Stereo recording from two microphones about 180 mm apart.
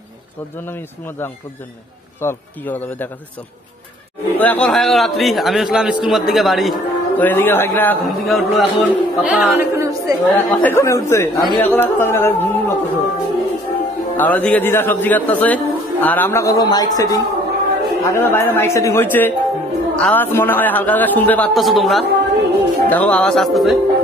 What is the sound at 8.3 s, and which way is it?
A man's voice, centre (ahead or behind).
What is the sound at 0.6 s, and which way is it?
A man's voice, 10° left (ahead or behind).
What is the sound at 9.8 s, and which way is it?
Chatter, 20° right (ahead or behind).